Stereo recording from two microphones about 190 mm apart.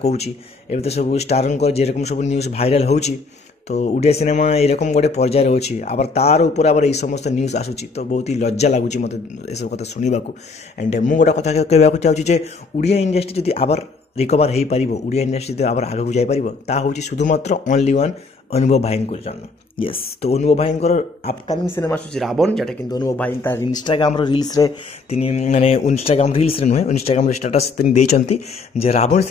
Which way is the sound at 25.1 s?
35° left (ahead or behind).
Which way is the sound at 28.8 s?
35° left (ahead or behind).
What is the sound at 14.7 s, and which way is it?
A man's voice, 35° left (ahead or behind).